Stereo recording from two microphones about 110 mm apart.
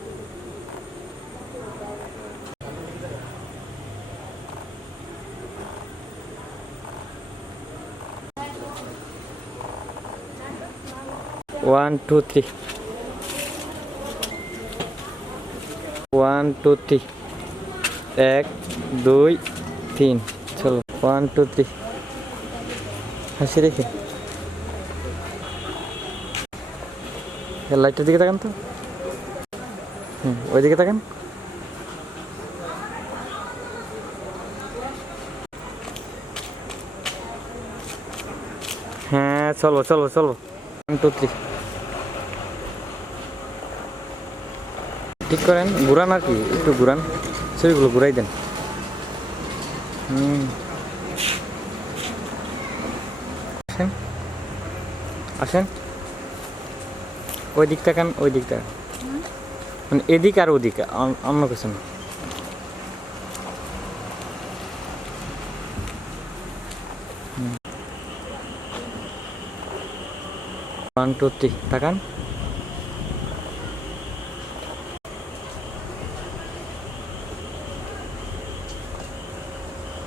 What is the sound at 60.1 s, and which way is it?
Speech, 5° right (ahead or behind).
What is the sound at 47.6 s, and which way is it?
Speech, 5° right (ahead or behind).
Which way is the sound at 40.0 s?
20° right (ahead or behind).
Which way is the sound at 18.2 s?
5° right (ahead or behind).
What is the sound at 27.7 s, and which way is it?
Speech, 35° right (ahead or behind).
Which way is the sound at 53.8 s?
Centre (ahead or behind).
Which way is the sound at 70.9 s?
10° right (ahead or behind).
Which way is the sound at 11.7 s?
5° right (ahead or behind).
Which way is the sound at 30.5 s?
25° right (ahead or behind).